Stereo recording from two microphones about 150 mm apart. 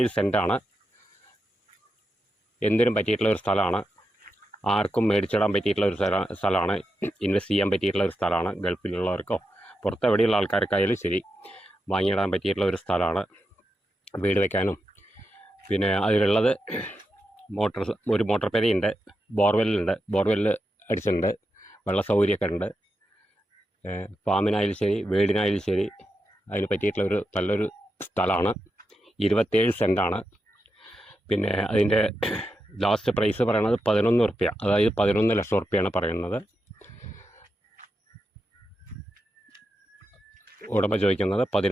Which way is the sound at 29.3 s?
5° left (ahead or behind).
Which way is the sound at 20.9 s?
15° left (ahead or behind).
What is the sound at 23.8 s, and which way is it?
Speech, 10° left (ahead or behind).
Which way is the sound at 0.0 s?
10° left (ahead or behind).